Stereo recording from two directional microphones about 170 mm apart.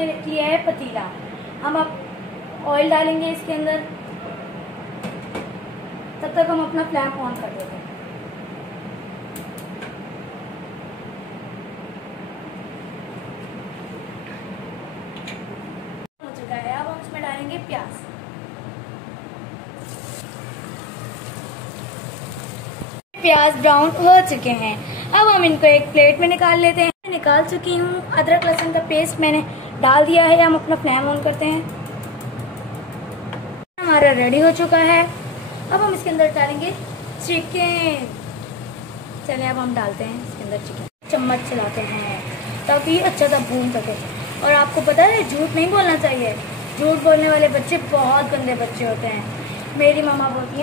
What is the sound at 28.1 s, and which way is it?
A woman's voice, 70° left (ahead or behind).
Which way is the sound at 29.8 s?
35° left (ahead or behind).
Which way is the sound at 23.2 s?
45° left (ahead or behind).